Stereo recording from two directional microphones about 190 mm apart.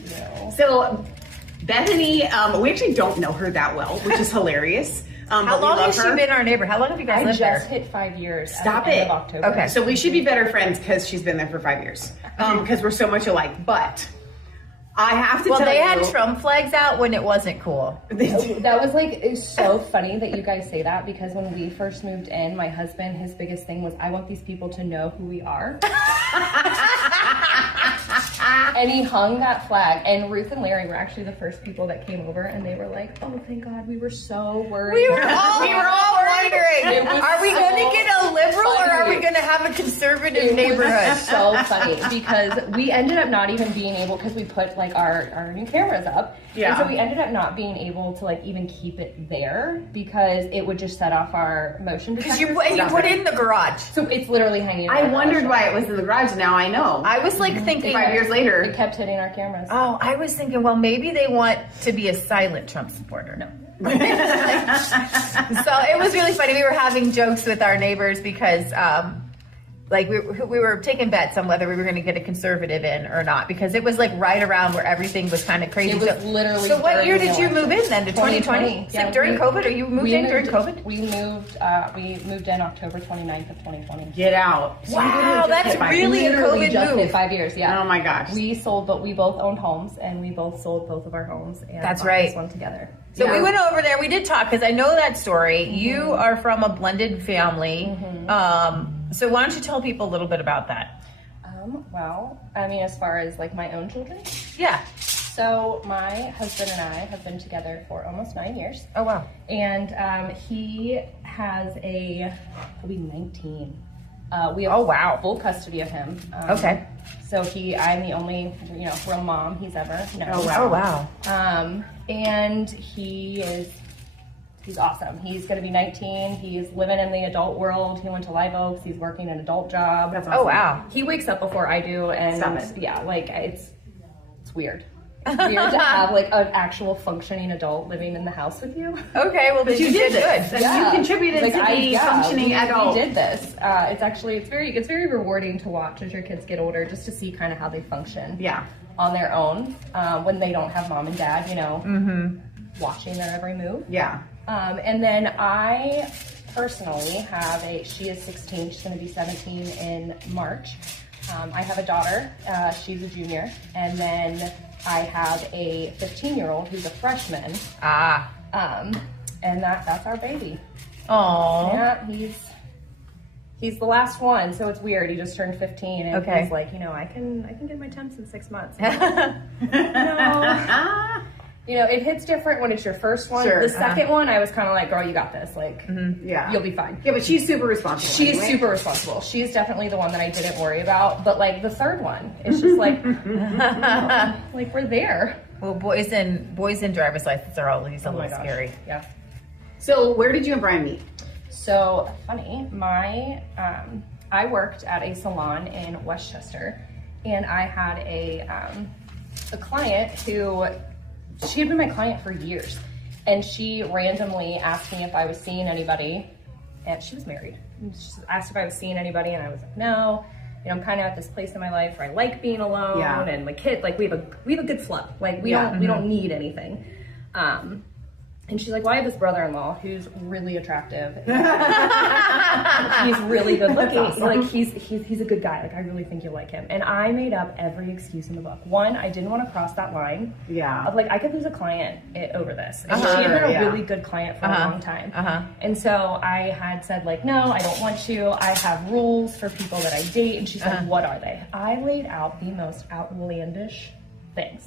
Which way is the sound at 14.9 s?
5° left (ahead or behind).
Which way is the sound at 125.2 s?
25° right (ahead or behind).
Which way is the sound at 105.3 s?
25° right (ahead or behind).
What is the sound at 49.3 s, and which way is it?
A woman's voice, 25° right (ahead or behind).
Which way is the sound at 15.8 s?
5° right (ahead or behind).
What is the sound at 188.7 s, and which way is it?
A woman's voice, 15° right (ahead or behind).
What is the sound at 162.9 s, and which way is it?
A woman's voice, 20° right (ahead or behind).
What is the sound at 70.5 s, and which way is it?
A woman's voice, 5° right (ahead or behind).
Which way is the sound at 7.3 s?
20° right (ahead or behind).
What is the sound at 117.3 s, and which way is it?
A woman's voice, 25° right (ahead or behind).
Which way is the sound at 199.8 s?
15° left (ahead or behind).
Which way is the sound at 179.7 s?
5° left (ahead or behind).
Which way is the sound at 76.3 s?
25° right (ahead or behind).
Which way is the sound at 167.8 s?
Centre (ahead or behind).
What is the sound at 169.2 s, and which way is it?
A woman's voice, 20° right (ahead or behind).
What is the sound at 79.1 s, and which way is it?
A woman's voice, 10° right (ahead or behind).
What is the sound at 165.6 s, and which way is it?
A woman's voice, 20° right (ahead or behind).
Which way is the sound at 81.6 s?
25° right (ahead or behind).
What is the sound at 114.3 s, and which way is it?
A woman's voice, 20° right (ahead or behind).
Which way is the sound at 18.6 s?
20° right (ahead or behind).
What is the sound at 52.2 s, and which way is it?
A woman's voice, 10° right (ahead or behind).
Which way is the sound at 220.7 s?
20° right (ahead or behind).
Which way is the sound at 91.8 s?
5° right (ahead or behind).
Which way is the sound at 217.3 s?
15° right (ahead or behind).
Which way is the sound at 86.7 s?
20° right (ahead or behind).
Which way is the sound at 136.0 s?
20° right (ahead or behind).